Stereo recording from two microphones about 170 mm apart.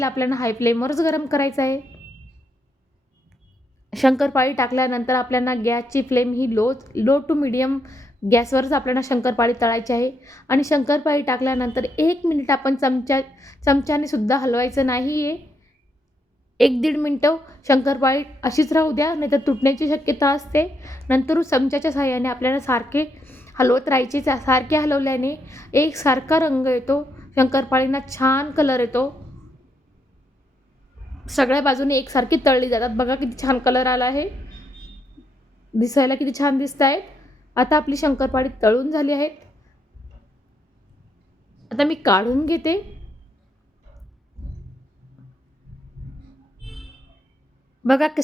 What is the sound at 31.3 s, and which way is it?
A woman's voice, centre (ahead or behind).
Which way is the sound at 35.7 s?
20° left (ahead or behind).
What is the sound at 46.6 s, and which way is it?
Music, centre (ahead or behind).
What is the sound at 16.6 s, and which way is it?
A woman's voice, centre (ahead or behind).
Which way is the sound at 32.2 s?
20° left (ahead or behind).